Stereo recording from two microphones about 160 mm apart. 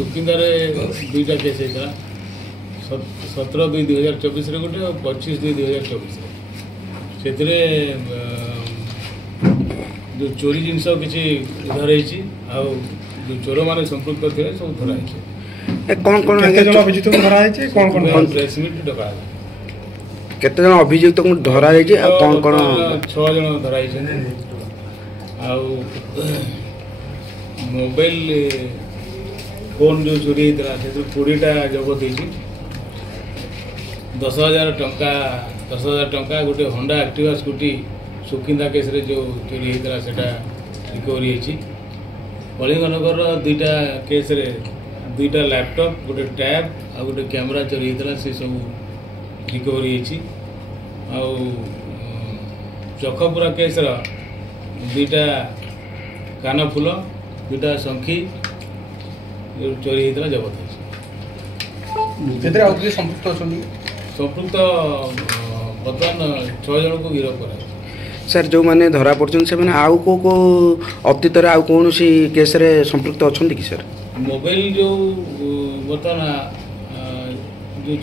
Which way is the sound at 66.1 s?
20° right (ahead or behind).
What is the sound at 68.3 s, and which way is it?
A man's voice, 5° left (ahead or behind).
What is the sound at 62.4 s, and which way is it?
A man's voice, 35° right (ahead or behind).